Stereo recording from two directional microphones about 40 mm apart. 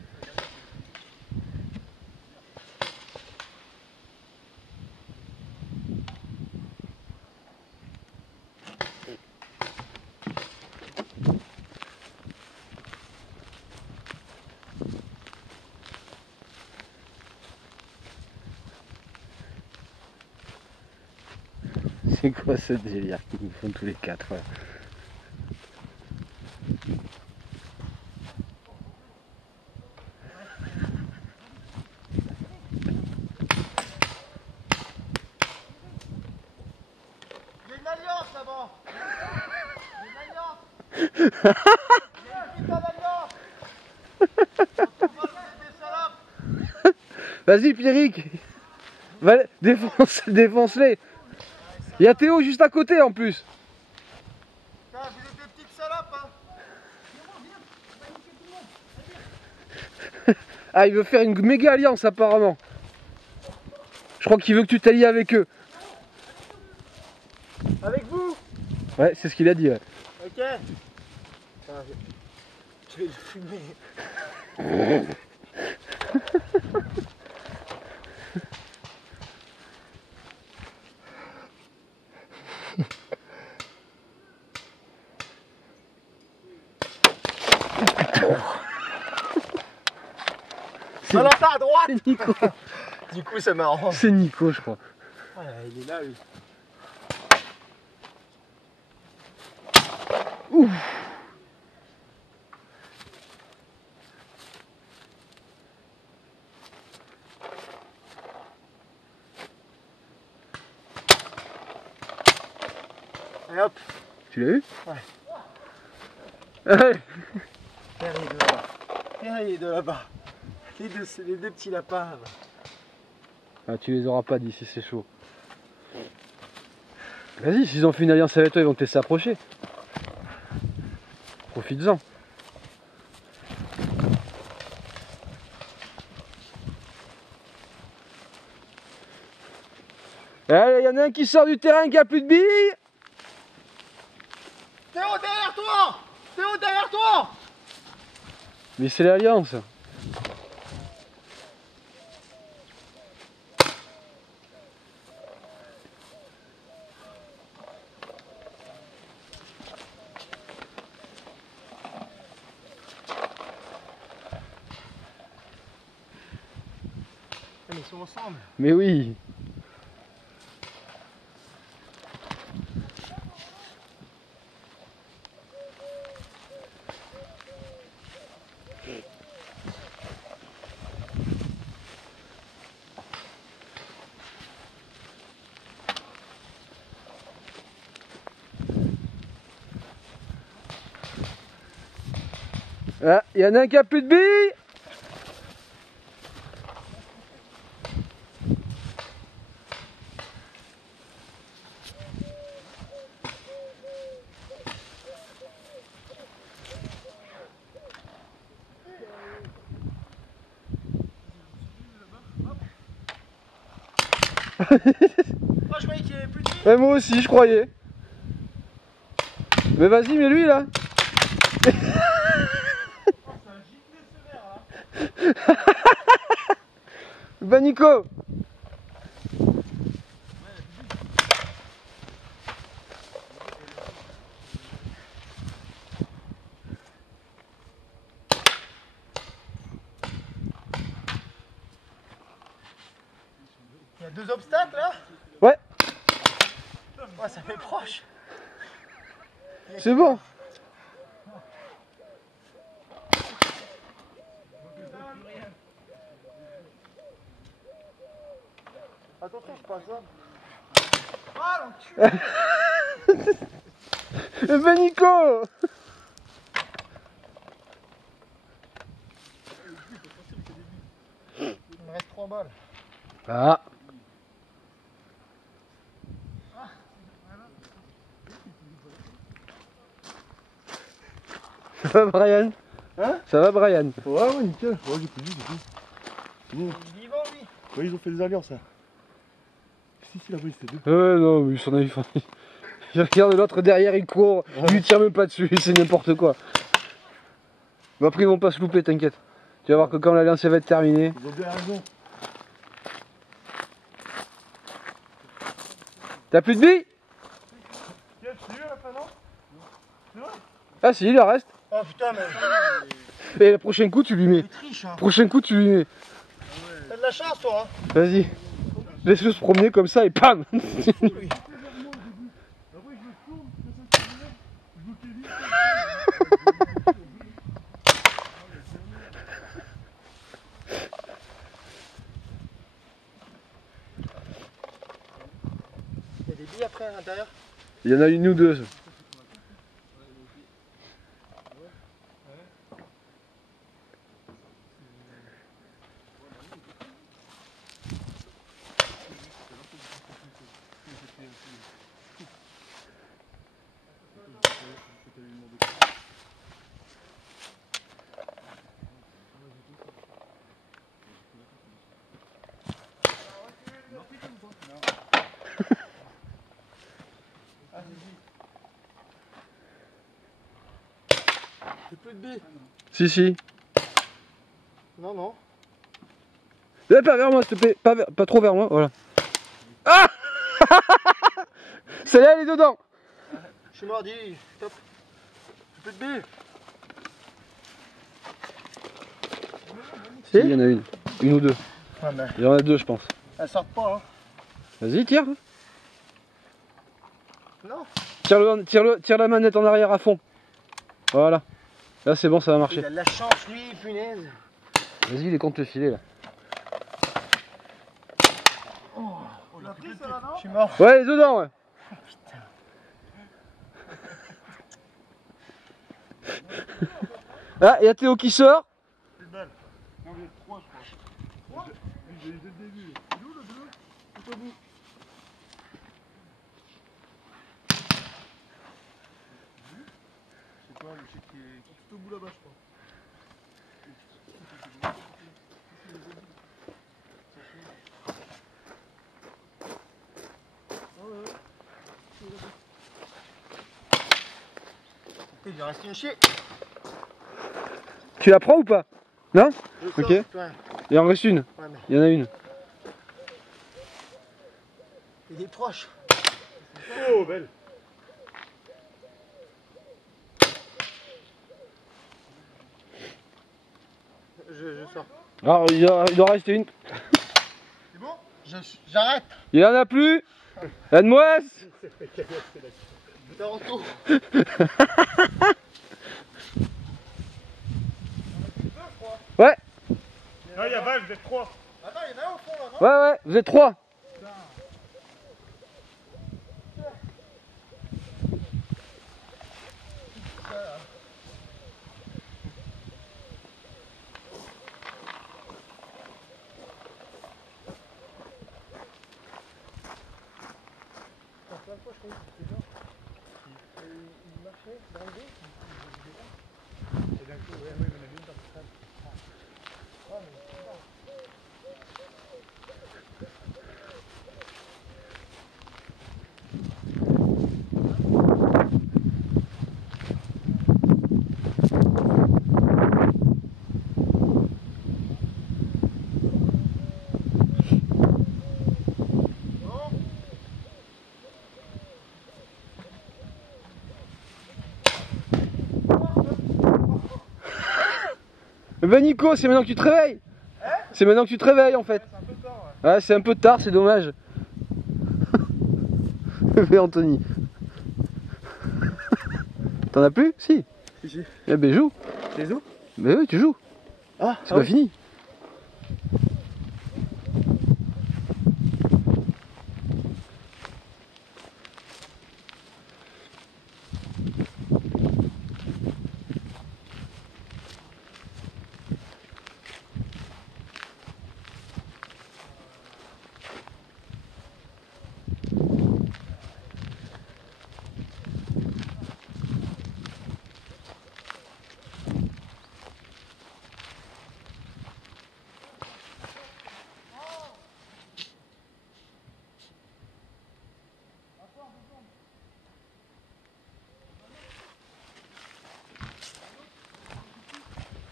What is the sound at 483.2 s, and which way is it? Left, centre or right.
Speech, right.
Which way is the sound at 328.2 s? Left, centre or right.
Centre.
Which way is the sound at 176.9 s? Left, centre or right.
Right.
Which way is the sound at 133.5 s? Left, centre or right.
Centre.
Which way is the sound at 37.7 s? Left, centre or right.
Right.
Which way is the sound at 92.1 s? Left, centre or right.
Centre.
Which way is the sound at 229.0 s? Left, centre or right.
Centre.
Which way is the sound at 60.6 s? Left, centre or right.
Right.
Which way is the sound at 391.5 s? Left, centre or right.
Centre.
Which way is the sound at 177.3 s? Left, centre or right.
Centre.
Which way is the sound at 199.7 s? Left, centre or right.
Left.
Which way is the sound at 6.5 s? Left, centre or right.
Left.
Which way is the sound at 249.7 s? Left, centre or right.
Right.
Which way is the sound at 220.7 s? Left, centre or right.
Centre.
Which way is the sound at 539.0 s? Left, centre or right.
Right.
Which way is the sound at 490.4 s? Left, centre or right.
Left.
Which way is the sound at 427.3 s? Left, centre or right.
Right.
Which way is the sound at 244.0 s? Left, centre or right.
Centre.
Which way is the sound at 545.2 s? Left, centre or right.
Right.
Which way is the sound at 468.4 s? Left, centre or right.
Centre.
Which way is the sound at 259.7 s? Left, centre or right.
Right.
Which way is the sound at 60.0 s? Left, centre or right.
Right.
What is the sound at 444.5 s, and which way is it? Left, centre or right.
Walk, right.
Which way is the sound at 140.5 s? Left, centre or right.
Left.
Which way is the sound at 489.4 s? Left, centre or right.
Centre.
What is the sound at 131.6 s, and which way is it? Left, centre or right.
Speech, right.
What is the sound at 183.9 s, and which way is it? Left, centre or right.
Train, centre.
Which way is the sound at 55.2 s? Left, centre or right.
Centre.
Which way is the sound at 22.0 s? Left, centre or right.
Right.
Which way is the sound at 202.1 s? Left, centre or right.
Centre.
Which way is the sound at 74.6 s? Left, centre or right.
Right.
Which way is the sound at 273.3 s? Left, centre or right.
Right.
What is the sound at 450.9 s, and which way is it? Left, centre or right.
Speech, left.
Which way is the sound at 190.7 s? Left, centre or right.
Centre.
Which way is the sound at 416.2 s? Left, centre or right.
Right.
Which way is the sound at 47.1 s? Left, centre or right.
Right.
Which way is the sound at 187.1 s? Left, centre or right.
Centre.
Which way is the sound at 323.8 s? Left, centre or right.
Centre.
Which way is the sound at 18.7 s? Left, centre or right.
Centre.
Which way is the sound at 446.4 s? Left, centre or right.
Centre.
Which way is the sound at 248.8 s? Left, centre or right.
Right.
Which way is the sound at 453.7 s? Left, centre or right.
Centre.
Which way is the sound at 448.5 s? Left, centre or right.
Left.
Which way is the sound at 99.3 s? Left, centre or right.
Centre.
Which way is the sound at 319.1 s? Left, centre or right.
Right.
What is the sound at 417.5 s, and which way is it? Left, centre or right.
Speech, right.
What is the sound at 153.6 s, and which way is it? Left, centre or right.
Chop, centre.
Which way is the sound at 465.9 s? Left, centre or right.
Centre.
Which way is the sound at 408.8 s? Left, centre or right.
Right.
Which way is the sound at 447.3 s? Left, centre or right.
Left.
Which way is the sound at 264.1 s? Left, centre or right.
Right.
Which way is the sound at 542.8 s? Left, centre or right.
Right.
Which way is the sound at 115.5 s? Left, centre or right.
Centre.